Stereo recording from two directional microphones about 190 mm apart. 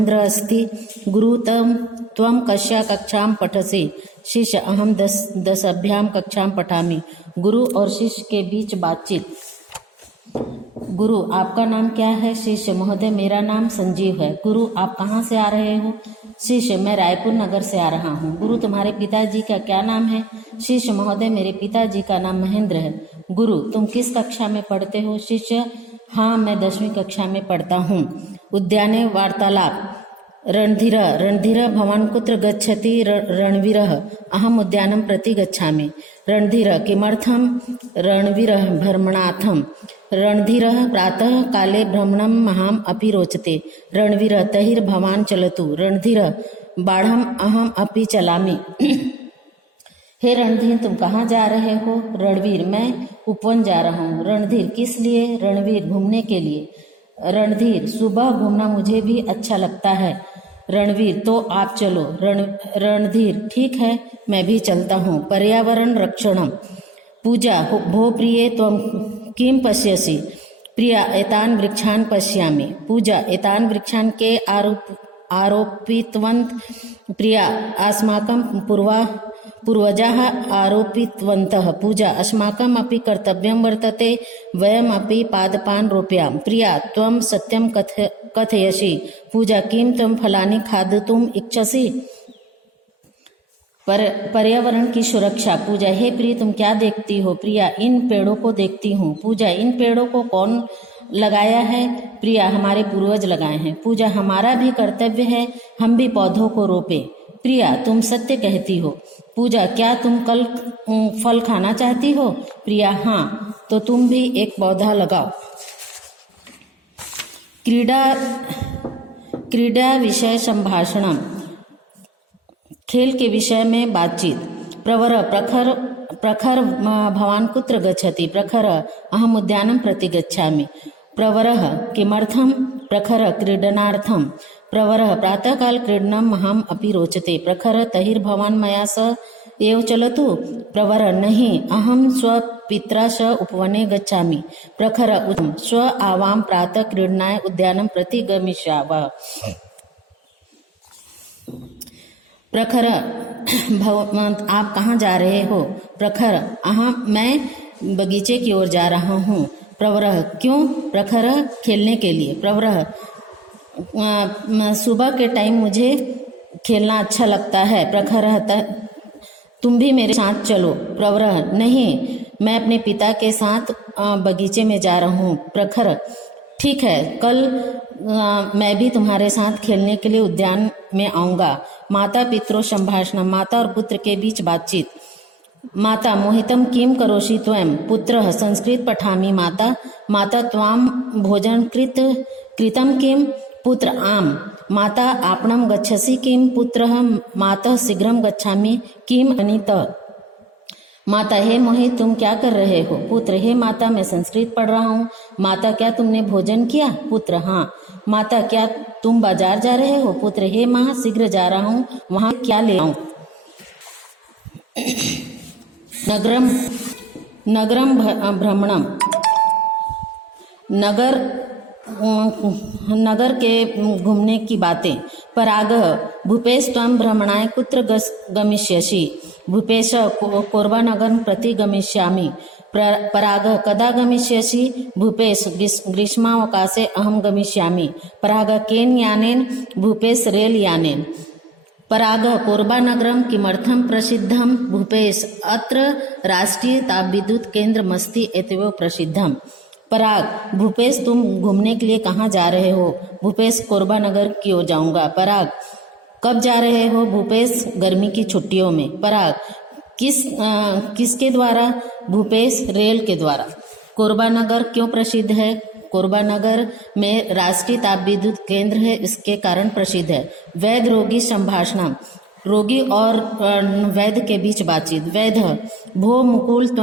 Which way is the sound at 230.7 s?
30° right (ahead or behind).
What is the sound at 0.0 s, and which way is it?
A woman's voice, 35° right (ahead or behind).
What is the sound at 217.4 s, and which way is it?
Music, 35° right (ahead or behind).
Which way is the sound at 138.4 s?
35° right (ahead or behind).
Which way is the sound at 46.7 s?
40° right (ahead or behind).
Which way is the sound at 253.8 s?
35° right (ahead or behind).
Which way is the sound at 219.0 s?
45° right (ahead or behind).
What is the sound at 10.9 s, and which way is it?
A woman's voice, 35° right (ahead or behind).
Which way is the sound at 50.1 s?
40° right (ahead or behind).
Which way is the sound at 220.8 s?
30° right (ahead or behind).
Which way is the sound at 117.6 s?
40° right (ahead or behind).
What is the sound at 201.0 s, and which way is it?
A woman's voice, 35° right (ahead or behind).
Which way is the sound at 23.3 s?
35° right (ahead or behind).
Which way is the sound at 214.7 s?
30° right (ahead or behind).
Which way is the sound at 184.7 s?
35° right (ahead or behind).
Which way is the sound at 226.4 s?
30° right (ahead or behind).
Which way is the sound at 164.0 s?
40° right (ahead or behind).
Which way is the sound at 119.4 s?
35° right (ahead or behind).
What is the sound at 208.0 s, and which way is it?
Music, 35° right (ahead or behind).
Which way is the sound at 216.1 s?
35° right (ahead or behind).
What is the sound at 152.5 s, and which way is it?
Music, 40° right (ahead or behind).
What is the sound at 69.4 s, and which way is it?
Music, 40° right (ahead or behind).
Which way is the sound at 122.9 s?
35° right (ahead or behind).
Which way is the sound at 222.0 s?
25° right (ahead or behind).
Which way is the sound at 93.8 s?
35° right (ahead or behind).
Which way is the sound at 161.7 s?
40° right (ahead or behind).